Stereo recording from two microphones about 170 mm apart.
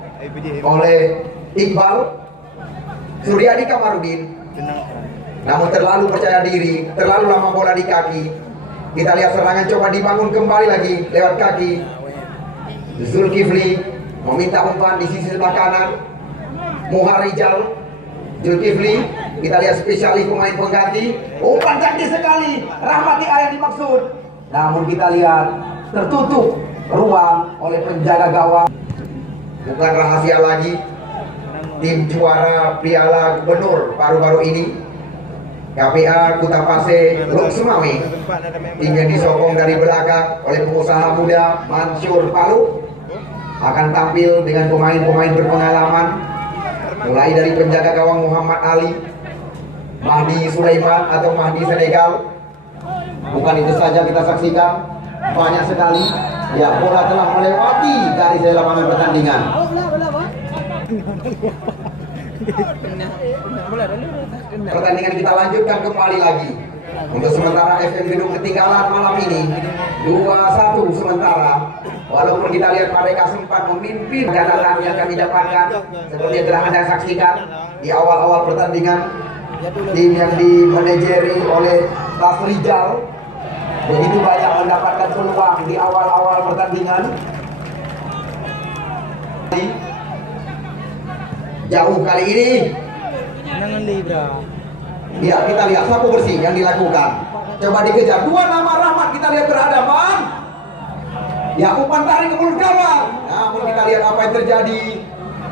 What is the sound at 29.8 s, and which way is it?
A man's voice, 55° right (ahead or behind).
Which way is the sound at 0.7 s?
50° right (ahead or behind).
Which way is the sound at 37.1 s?
55° left (ahead or behind).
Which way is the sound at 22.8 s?
35° right (ahead or behind).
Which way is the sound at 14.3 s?
60° right (ahead or behind).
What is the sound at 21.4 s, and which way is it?
Bow-wow, 50° right (ahead or behind).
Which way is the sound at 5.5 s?
60° right (ahead or behind).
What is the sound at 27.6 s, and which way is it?
A man's voice, 30° right (ahead or behind).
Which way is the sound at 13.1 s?
60° right (ahead or behind).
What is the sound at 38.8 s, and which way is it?
A man's voice, 60° right (ahead or behind).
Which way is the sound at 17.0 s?
55° right (ahead or behind).